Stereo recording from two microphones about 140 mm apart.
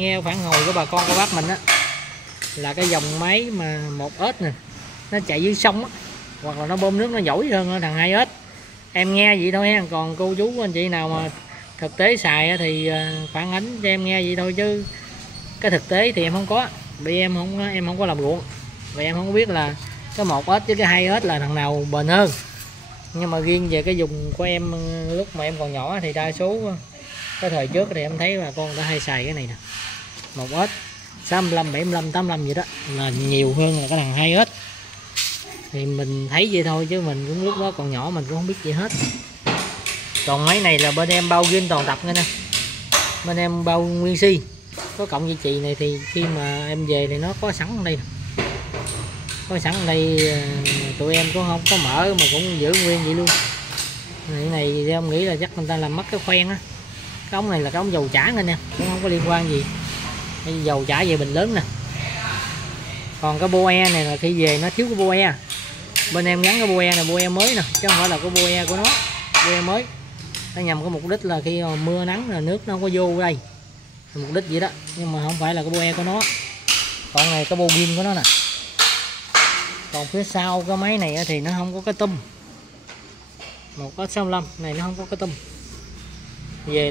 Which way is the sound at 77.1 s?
15° left (ahead or behind).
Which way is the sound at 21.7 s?
10° left (ahead or behind).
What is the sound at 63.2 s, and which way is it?
Speech, 10° left (ahead or behind).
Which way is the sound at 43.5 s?
15° left (ahead or behind).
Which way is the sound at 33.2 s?
70° left (ahead or behind).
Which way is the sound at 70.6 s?
25° left (ahead or behind).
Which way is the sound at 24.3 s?
15° left (ahead or behind).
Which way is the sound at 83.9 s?
5° left (ahead or behind).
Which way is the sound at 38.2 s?
10° left (ahead or behind).